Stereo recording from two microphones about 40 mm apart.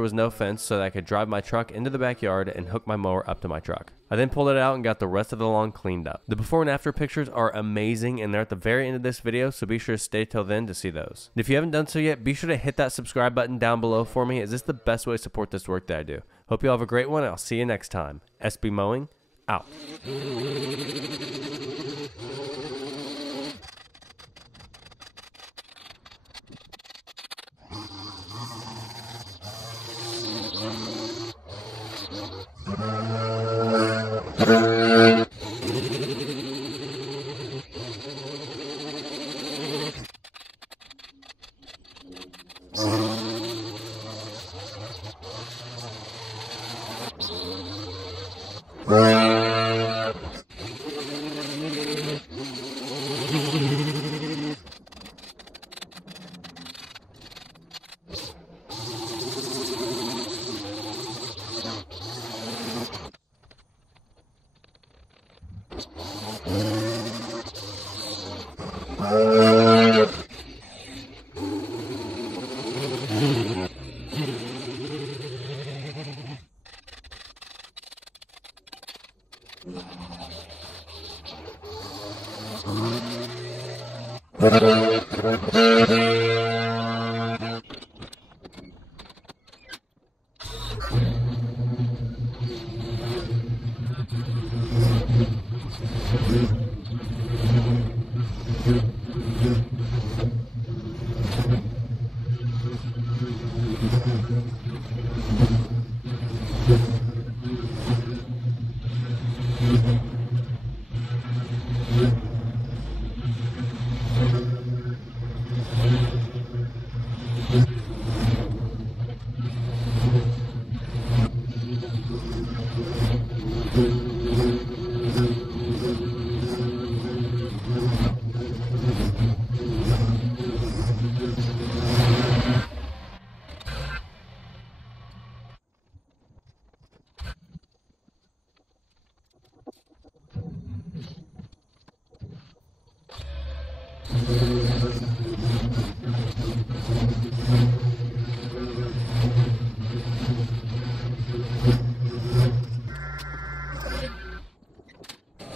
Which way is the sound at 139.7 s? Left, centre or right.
Centre.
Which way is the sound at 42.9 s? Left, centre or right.
Centre.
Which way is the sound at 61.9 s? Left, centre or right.
Centre.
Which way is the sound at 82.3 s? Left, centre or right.
Centre.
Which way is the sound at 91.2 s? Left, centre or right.
Centre.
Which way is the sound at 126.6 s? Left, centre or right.
Centre.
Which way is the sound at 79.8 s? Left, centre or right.
Right.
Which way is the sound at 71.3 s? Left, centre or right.
Left.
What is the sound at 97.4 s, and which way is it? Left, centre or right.
Vehicle, centre.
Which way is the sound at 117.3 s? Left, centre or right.
Centre.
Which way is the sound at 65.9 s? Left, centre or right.
Centre.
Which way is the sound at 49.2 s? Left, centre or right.
Right.